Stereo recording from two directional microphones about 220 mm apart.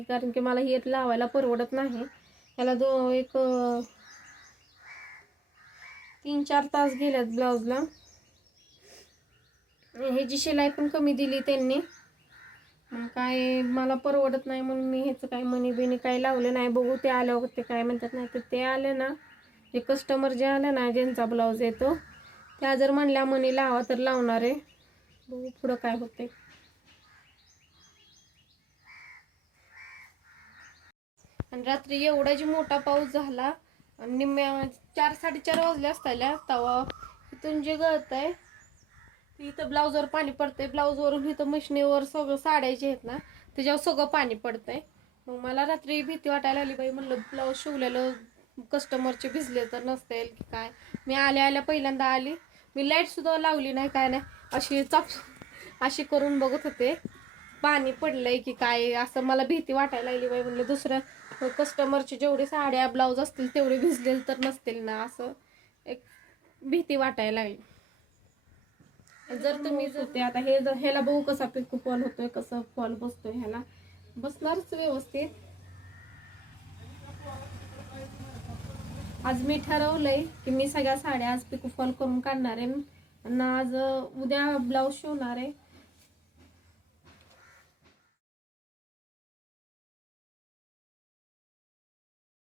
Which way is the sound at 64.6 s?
5° right (ahead or behind).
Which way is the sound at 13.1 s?
Centre (ahead or behind).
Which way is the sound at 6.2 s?
5° right (ahead or behind).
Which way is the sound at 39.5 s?
10° left (ahead or behind).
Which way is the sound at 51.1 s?
5° left (ahead or behind).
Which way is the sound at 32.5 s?
30° right (ahead or behind).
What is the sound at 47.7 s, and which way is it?
Speech, 30° right (ahead or behind).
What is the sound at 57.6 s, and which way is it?
Speech, 5° right (ahead or behind).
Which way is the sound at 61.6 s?
5° right (ahead or behind).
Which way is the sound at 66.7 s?
5° right (ahead or behind).